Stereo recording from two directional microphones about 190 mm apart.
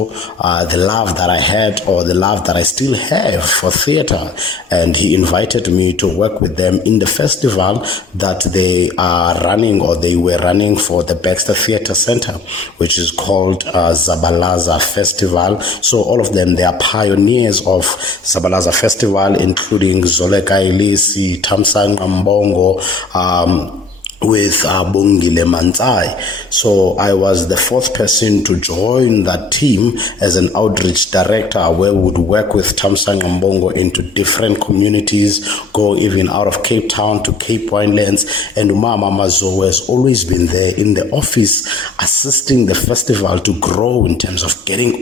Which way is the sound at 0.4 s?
25° left (ahead or behind).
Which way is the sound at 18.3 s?
15° left (ahead or behind).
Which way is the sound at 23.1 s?
20° left (ahead or behind).